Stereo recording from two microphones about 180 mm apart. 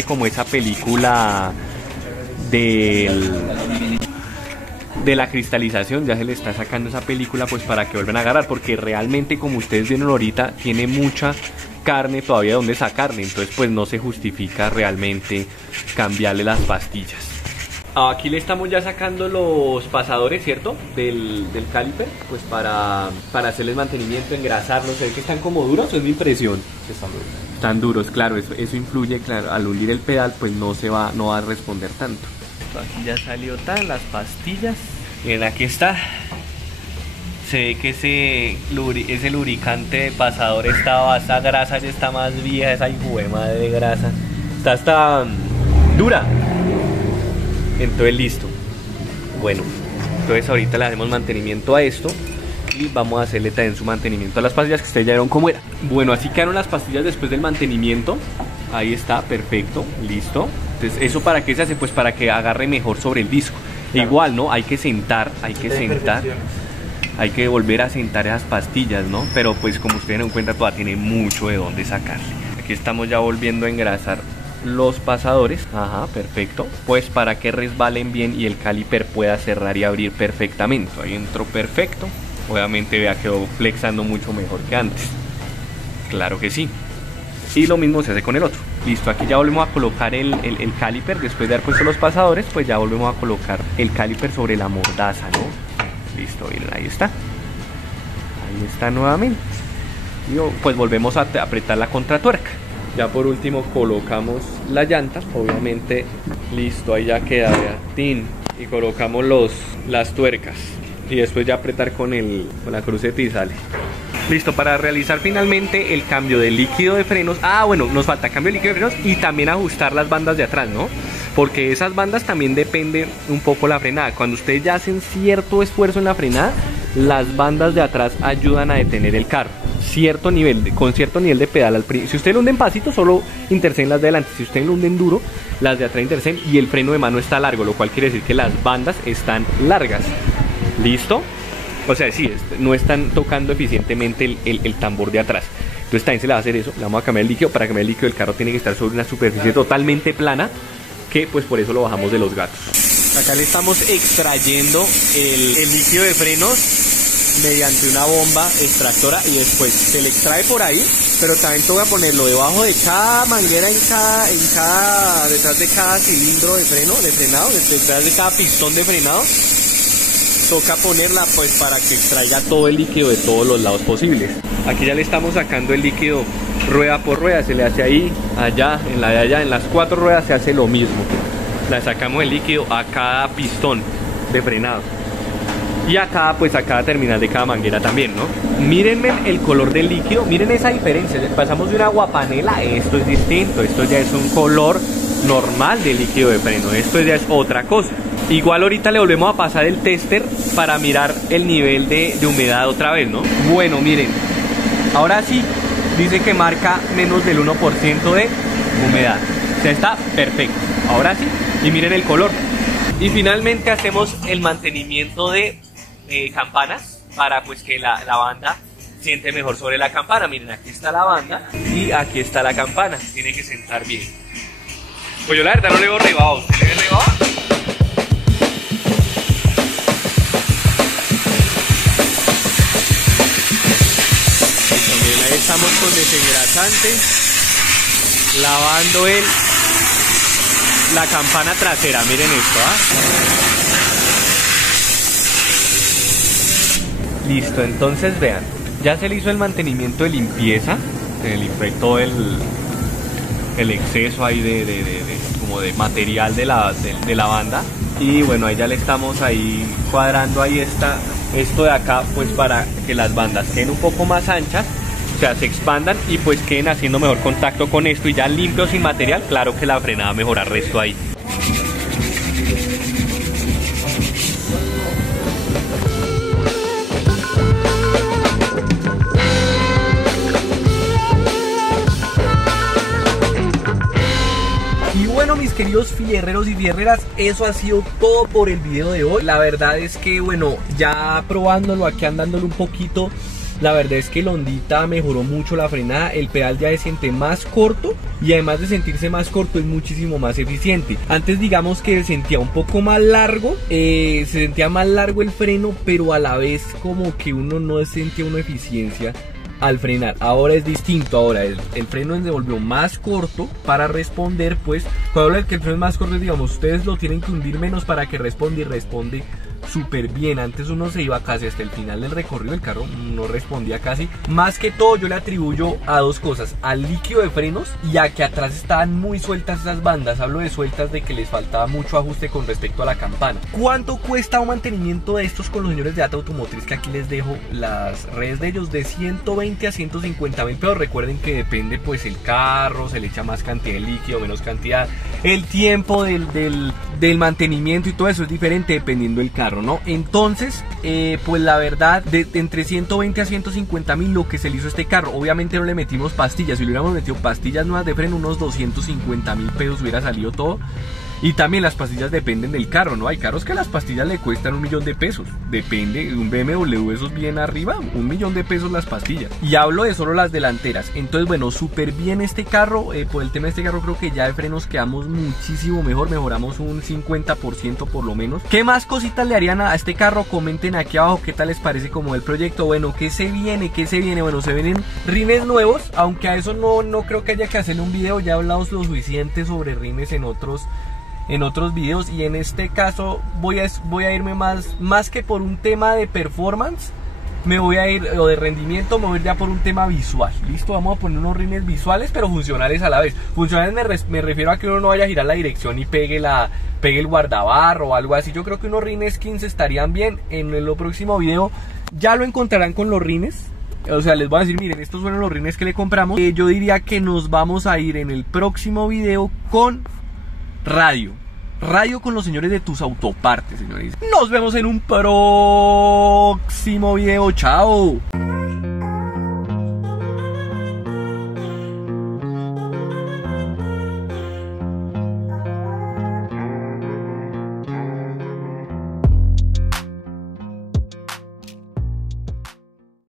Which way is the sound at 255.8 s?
Centre (ahead or behind).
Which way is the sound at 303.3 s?
Centre (ahead or behind).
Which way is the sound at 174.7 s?
Centre (ahead or behind).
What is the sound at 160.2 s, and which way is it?
Speech, 10° left (ahead or behind).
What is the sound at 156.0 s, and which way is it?
Speech, centre (ahead or behind).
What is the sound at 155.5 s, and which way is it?
Speech, 15° left (ahead or behind).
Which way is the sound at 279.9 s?
Centre (ahead or behind).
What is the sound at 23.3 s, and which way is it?
Speech, 20° left (ahead or behind).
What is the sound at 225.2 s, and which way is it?
Music, centre (ahead or behind).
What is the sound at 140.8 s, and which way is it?
Speech, 5° left (ahead or behind).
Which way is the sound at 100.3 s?
5° left (ahead or behind).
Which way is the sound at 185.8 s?
10° left (ahead or behind).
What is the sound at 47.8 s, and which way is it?
Speech, centre (ahead or behind).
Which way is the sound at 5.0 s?
5° left (ahead or behind).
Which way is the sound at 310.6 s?
Centre (ahead or behind).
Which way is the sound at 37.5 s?
Centre (ahead or behind).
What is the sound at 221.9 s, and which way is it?
Speech, 5° left (ahead or behind).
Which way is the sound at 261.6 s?
Centre (ahead or behind).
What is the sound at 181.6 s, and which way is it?
Speech, centre (ahead or behind).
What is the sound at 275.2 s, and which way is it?
Music, centre (ahead or behind).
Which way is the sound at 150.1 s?
5° right (ahead or behind).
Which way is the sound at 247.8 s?
5° right (ahead or behind).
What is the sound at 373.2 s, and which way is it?
Speech, centre (ahead or behind).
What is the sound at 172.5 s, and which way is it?
Speech, 35° left (ahead or behind).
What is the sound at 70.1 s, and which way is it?
Speech, centre (ahead or behind).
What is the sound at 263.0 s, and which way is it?
Speech, 10° right (ahead or behind).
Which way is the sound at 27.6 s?
10° left (ahead or behind).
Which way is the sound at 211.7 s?
5° right (ahead or behind).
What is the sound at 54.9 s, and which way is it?
Speech, 15° left (ahead or behind).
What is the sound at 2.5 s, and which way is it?
Rub, 10° left (ahead or behind).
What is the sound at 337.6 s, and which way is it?
Speech, centre (ahead or behind).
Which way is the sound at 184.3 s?
15° left (ahead or behind).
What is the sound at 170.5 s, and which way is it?
Speech, 20° left (ahead or behind).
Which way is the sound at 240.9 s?
5° right (ahead or behind).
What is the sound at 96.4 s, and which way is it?
Speech, 10° left (ahead or behind).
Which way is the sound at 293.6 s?
Centre (ahead or behind).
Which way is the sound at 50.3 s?
Centre (ahead or behind).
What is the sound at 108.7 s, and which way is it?
Speech, centre (ahead or behind).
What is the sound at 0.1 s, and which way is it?
Rub, 5° left (ahead or behind).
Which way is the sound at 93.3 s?
5° left (ahead or behind).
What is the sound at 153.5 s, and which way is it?
Speech, 30° left (ahead or behind).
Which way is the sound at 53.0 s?
5° left (ahead or behind).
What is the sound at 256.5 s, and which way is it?
Speech, 5° right (ahead or behind).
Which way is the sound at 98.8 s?
10° left (ahead or behind).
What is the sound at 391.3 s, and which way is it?
Speech, 5° right (ahead or behind).